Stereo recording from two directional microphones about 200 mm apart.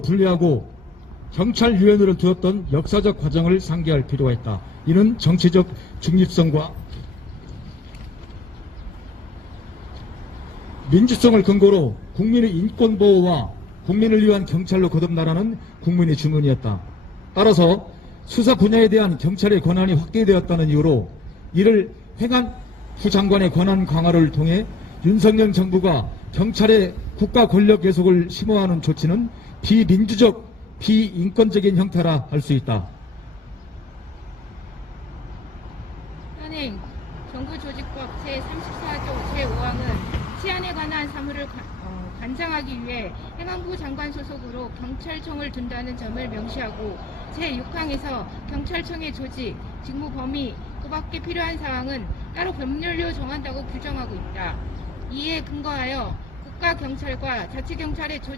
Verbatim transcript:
분리하고 경찰위원회를 두었던 역사적 과정을 상기할 필요가 있다. 이는 정치적 중립성과 민주성을 근거로 국민의 인권보호와 국민을 위한 경찰로 거듭나라는 국민의 주문이었다. 따라서 수사 분야에 대한 경찰의 권한이 확대되었다는 이유로 이를 행안 부장관의 권한 강화를 통해 윤석열 정부가 경찰의 국가 권력 계속을 심화하는 조치는 비민주적, 비인권적인 형태라 할 수 있다. 현행 정부조직법 제삼십사 조 제오 항은 치안에 관한 사무를 어, 관장하기 위해 행안부 장관 소속으로 경찰청을 둔다는 점을 명시하고 제육 항에서 경찰청의 조직, 직무 범위, 그 밖에 필요한 사항은 따로 법률로 정한다고 규정하고 있다. 이에 근거하여 국가경찰과 자치경찰의 조직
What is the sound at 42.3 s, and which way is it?
Speech, 55° left (ahead or behind).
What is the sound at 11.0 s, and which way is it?
A man's voice, 50° left (ahead or behind).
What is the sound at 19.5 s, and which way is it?
A man's voice, 45° left (ahead or behind).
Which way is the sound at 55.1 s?
55° left (ahead or behind).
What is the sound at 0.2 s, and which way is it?
A man's voice, 45° left (ahead or behind).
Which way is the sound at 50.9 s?
55° left (ahead or behind).